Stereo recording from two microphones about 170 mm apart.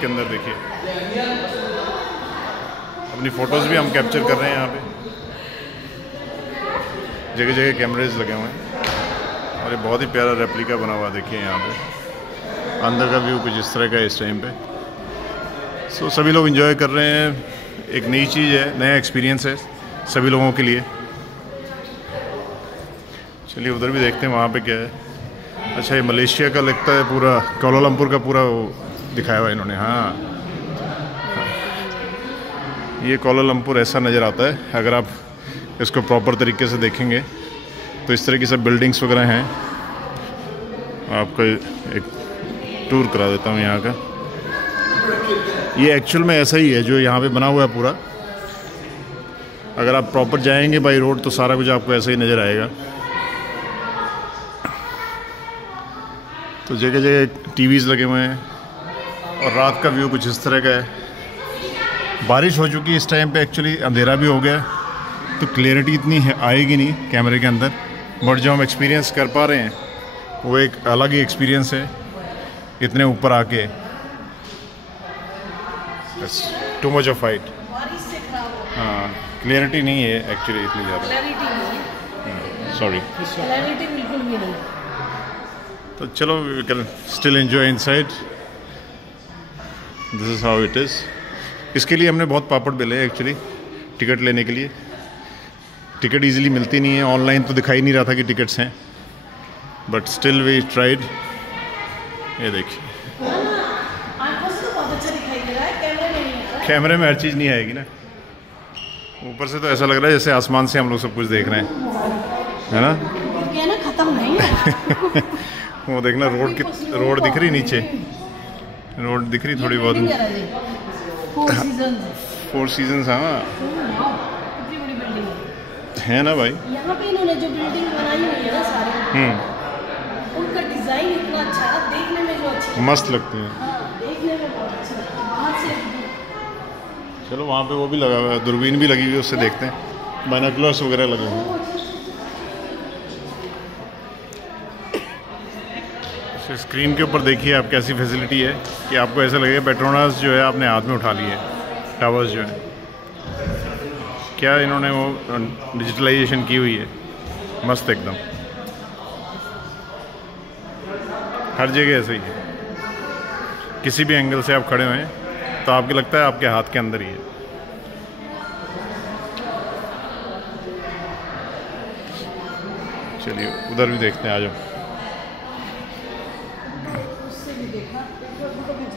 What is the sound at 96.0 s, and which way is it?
Speech, 30° right (ahead or behind).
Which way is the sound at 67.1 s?
10° right (ahead or behind).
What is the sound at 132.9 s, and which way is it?
A man's voice, 20° right (ahead or behind).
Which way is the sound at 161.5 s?
10° right (ahead or behind).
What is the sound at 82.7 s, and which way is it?
Speech, 40° right (ahead or behind).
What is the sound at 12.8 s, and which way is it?
Speech, 20° right (ahead or behind).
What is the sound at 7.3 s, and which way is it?
A man's voice, 15° right (ahead or behind).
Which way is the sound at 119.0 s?
10° right (ahead or behind).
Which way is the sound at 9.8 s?
Centre (ahead or behind).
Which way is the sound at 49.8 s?
15° right (ahead or behind).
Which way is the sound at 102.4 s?
5° right (ahead or behind).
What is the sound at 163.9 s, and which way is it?
A man's voice, 10° right (ahead or behind).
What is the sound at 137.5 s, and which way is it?
A man's voice, 30° right (ahead or behind).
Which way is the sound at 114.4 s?
35° right (ahead or behind).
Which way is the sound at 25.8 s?
15° right (ahead or behind).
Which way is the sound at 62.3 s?
25° right (ahead or behind).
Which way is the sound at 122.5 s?
25° right (ahead or behind).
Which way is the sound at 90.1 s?
15° right (ahead or behind).